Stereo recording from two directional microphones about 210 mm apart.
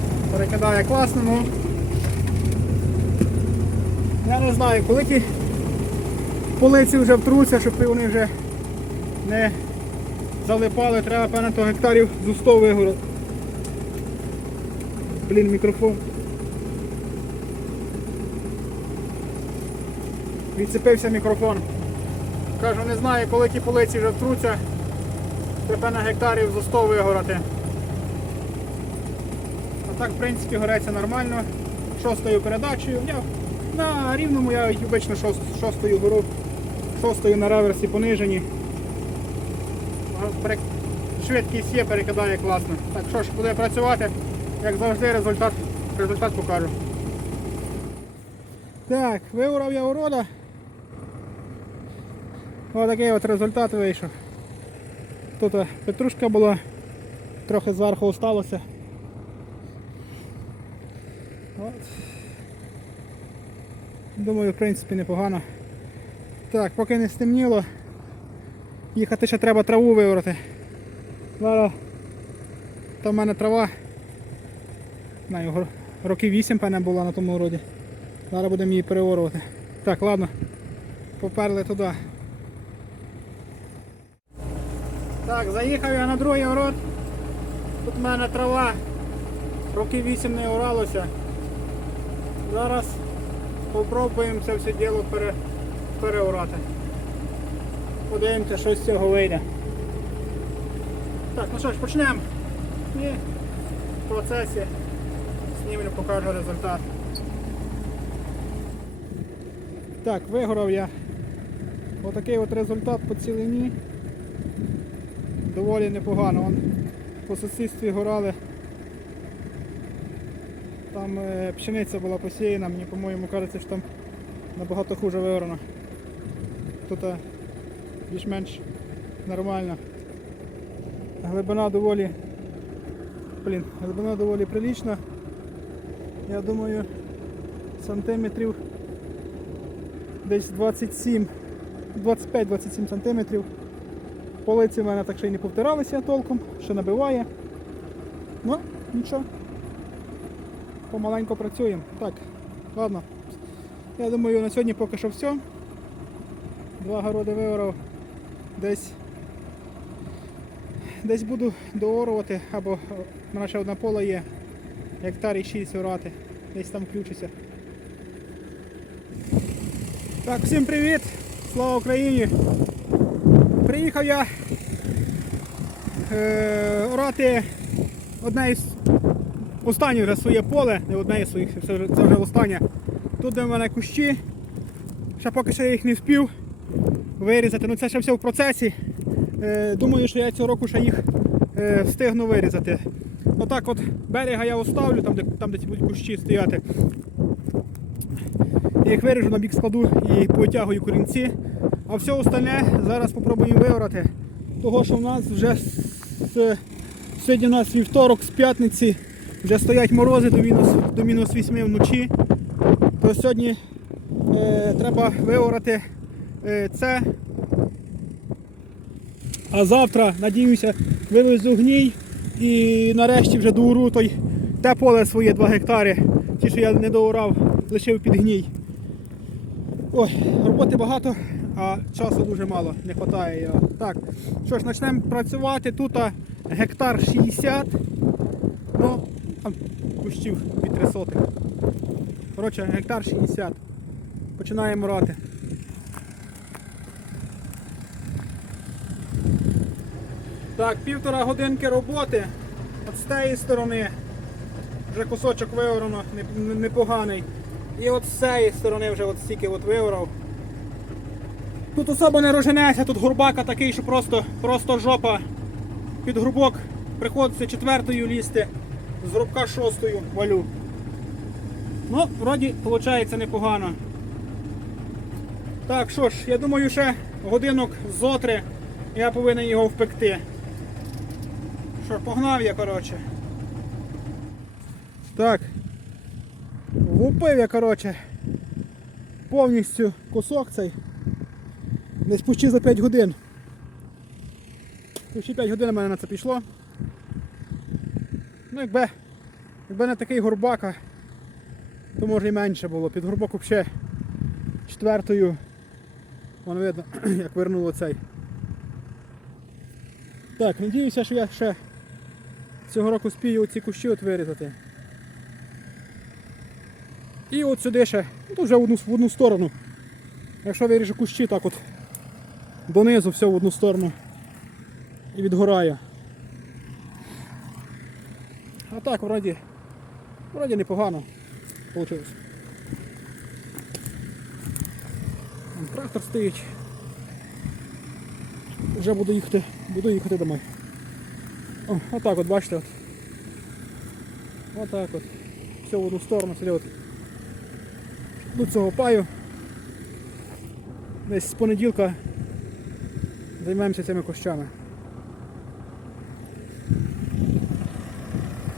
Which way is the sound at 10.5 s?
5° left (ahead or behind).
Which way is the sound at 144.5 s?
5° right (ahead or behind).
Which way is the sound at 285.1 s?
10° right (ahead or behind).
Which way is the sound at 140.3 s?
10° right (ahead or behind).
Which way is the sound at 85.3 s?
15° right (ahead or behind).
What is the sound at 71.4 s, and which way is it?
Speech, 10° left (ahead or behind).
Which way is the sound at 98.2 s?
20° right (ahead or behind).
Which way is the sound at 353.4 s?
10° right (ahead or behind).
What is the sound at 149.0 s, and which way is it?
Speech, 20° right (ahead or behind).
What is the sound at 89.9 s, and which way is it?
Speech, 15° right (ahead or behind).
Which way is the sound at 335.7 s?
10° right (ahead or behind).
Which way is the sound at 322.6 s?
15° right (ahead or behind).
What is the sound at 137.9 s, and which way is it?
Speech, centre (ahead or behind).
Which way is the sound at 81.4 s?
Centre (ahead or behind).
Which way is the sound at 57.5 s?
25° right (ahead or behind).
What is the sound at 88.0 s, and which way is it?
Speech, 10° right (ahead or behind).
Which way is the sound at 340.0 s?
15° right (ahead or behind).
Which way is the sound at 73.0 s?
Centre (ahead or behind).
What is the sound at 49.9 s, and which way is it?
Speech, 20° right (ahead or behind).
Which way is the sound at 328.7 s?
15° right (ahead or behind).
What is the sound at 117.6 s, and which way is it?
Speech, 5° right (ahead or behind).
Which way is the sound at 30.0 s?
Centre (ahead or behind).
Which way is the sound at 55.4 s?
10° right (ahead or behind).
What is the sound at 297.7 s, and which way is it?
Vehicle, 35° left (ahead or behind).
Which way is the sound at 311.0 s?
30° right (ahead or behind).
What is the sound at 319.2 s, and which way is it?
Speech, 25° right (ahead or behind).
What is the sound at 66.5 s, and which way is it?
Speech, 5° right (ahead or behind).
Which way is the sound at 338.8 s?
25° right (ahead or behind).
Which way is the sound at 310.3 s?
35° right (ahead or behind).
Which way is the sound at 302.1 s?
10° right (ahead or behind).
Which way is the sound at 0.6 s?
10° right (ahead or behind).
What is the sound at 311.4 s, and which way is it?
Speech, 15° right (ahead or behind).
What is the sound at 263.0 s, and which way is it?
Speech, 5° right (ahead or behind).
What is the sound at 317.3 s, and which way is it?
Speech, 10° right (ahead or behind).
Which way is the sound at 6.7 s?
15° right (ahead or behind).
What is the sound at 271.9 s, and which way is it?
Speech, 5° right (ahead or behind).